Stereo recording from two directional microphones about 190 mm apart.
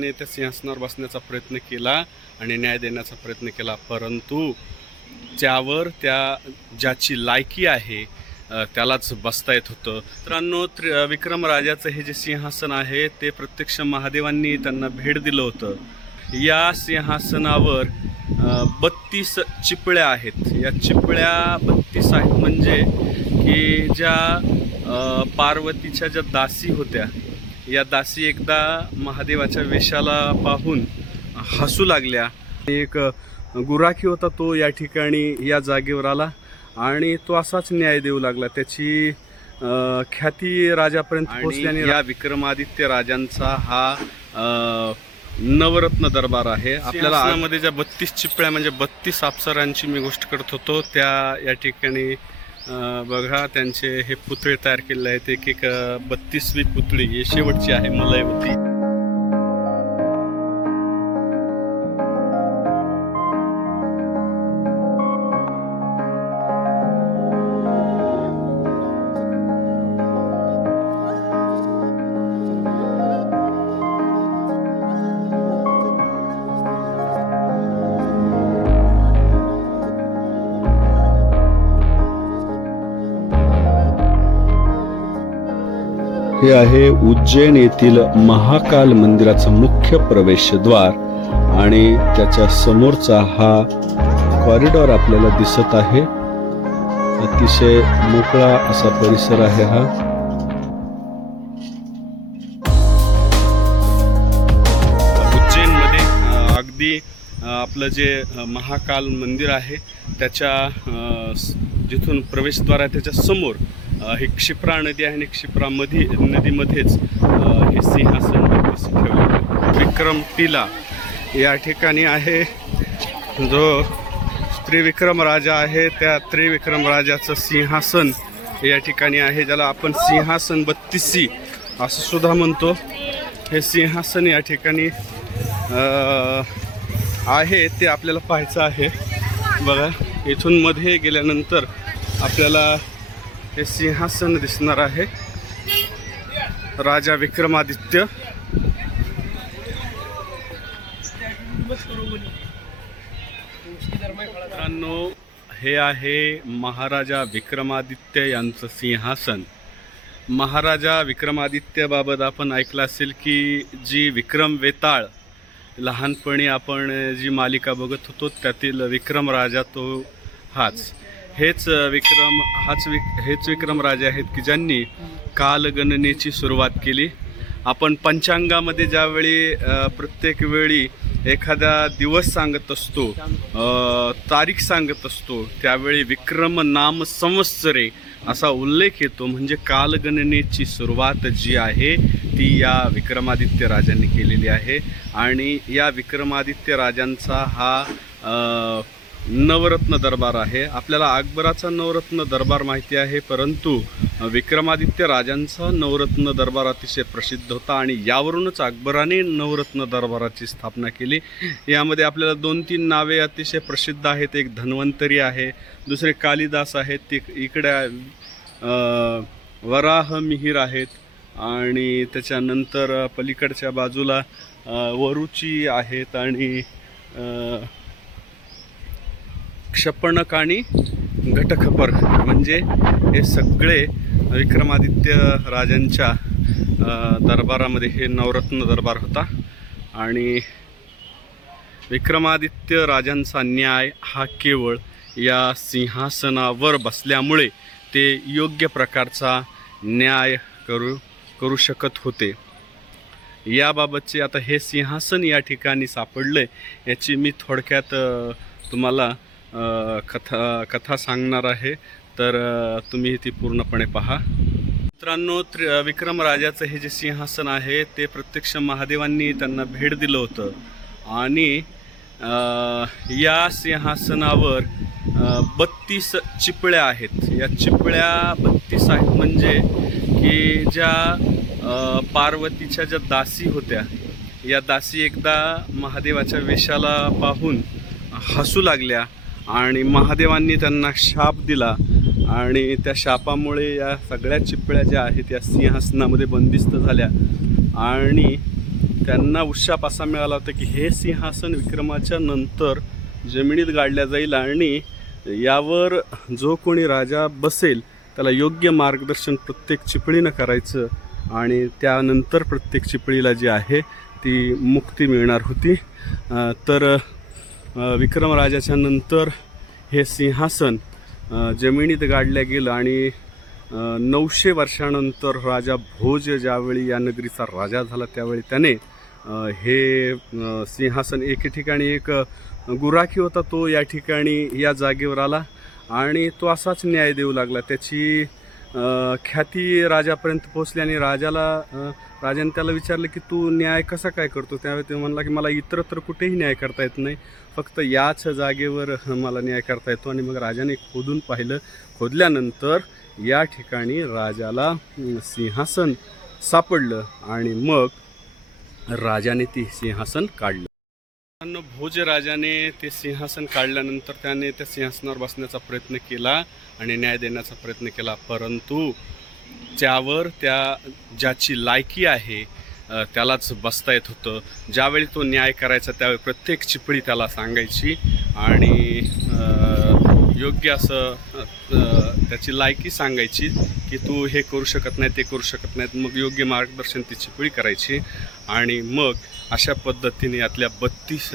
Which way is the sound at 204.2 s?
Centre (ahead or behind).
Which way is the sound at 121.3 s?
15° left (ahead or behind).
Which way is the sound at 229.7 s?
10° left (ahead or behind).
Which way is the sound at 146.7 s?
15° left (ahead or behind).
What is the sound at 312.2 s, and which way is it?
Speech, 20° left (ahead or behind).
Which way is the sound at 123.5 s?
20° left (ahead or behind).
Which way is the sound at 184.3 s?
10° left (ahead or behind).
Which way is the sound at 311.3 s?
Centre (ahead or behind).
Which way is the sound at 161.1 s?
5° left (ahead or behind).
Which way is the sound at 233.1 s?
15° left (ahead or behind).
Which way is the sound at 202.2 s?
20° right (ahead or behind).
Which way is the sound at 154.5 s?
Centre (ahead or behind).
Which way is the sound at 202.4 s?
Centre (ahead or behind).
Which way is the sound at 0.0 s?
10° right (ahead or behind).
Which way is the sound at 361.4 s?
5° right (ahead or behind).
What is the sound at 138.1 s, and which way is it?
Speech, 25° left (ahead or behind).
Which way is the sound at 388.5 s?
Centre (ahead or behind).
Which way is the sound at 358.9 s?
Centre (ahead or behind).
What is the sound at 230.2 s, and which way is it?
Speech, 10° left (ahead or behind).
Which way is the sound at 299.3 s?
5° left (ahead or behind).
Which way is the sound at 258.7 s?
5° left (ahead or behind).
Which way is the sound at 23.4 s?
5° left (ahead or behind).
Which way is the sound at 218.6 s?
10° right (ahead or behind).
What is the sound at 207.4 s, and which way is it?
Speech, centre (ahead or behind).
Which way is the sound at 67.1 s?
Centre (ahead or behind).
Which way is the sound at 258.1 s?
5° right (ahead or behind).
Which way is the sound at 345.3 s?
10° left (ahead or behind).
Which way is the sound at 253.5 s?
5° left (ahead or behind).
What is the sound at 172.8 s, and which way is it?
A man's voice, 5° right (ahead or behind).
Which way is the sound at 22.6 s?
5° left (ahead or behind).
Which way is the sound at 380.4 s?
5° right (ahead or behind).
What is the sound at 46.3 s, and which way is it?
A man's voice, 20° right (ahead or behind).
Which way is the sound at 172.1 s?
20° right (ahead or behind).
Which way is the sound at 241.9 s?
Centre (ahead or behind).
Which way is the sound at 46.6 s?
Centre (ahead or behind).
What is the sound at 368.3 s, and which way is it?
Speech, centre (ahead or behind).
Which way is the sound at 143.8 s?
20° left (ahead or behind).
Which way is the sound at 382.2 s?
5° right (ahead or behind).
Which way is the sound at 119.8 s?
10° left (ahead or behind).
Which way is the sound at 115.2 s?
Centre (ahead or behind).